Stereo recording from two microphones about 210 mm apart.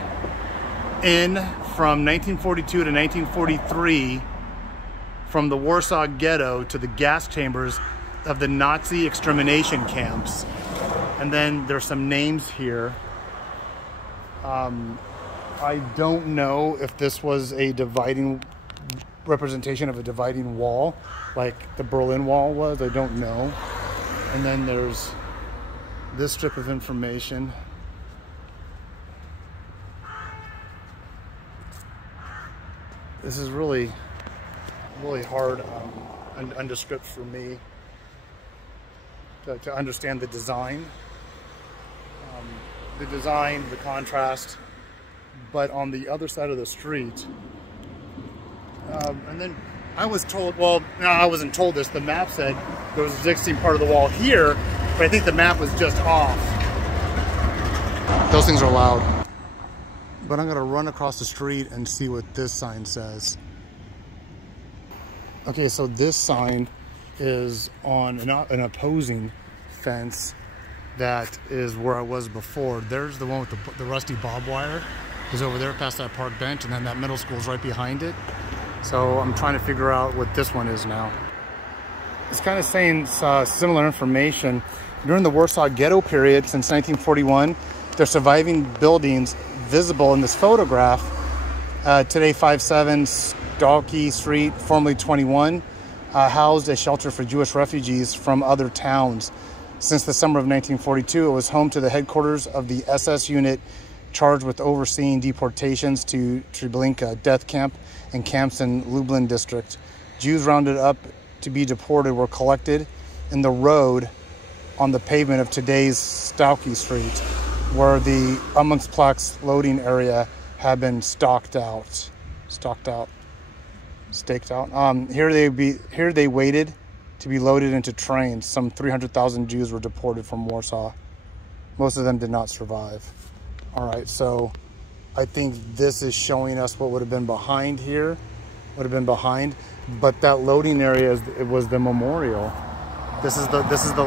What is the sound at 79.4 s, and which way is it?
Speech, 15° right (ahead or behind).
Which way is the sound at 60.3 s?
15° right (ahead or behind).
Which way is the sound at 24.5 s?
25° right (ahead or behind).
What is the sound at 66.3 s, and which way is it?
Speech, 30° right (ahead or behind).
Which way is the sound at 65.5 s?
20° right (ahead or behind).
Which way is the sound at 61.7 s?
15° right (ahead or behind).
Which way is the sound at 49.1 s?
15° left (ahead or behind).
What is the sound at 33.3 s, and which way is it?
Speech, 10° right (ahead or behind).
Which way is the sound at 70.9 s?
Centre (ahead or behind).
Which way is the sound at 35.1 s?
15° right (ahead or behind).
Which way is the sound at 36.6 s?
5° right (ahead or behind).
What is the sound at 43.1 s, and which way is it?
Speech, 5° right (ahead or behind).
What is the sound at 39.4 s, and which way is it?
Speech, 5° right (ahead or behind).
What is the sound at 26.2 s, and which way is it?
Speech, 20° right (ahead or behind).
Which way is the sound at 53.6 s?
5° left (ahead or behind).